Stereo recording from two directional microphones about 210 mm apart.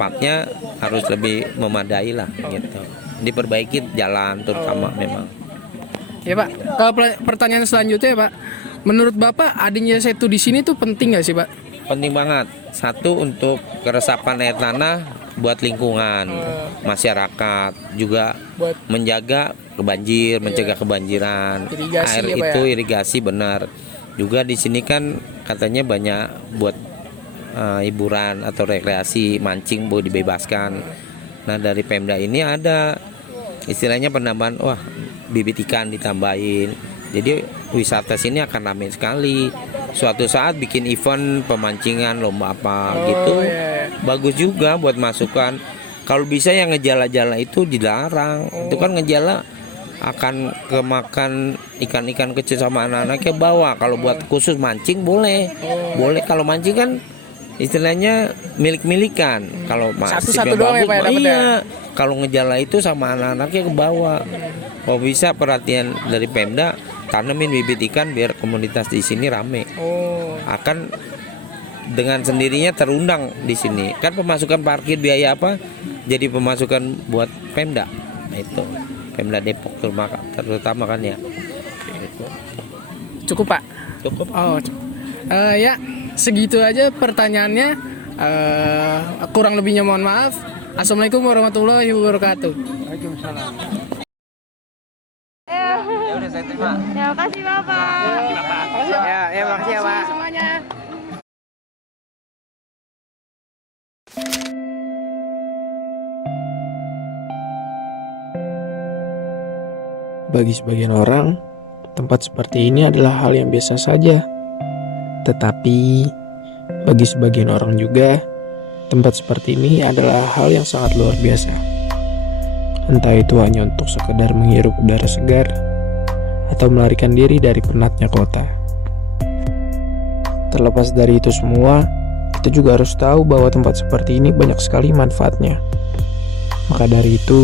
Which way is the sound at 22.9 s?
50° left (ahead or behind).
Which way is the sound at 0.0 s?
50° left (ahead or behind).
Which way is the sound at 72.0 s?
50° left (ahead or behind).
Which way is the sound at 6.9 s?
45° left (ahead or behind).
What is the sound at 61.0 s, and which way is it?
Speech, 50° left (ahead or behind).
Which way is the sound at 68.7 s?
45° left (ahead or behind).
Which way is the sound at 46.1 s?
45° left (ahead or behind).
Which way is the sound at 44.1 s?
50° left (ahead or behind).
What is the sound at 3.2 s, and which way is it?
Speech, 45° left (ahead or behind).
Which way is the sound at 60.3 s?
15° right (ahead or behind).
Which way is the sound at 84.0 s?
45° left (ahead or behind).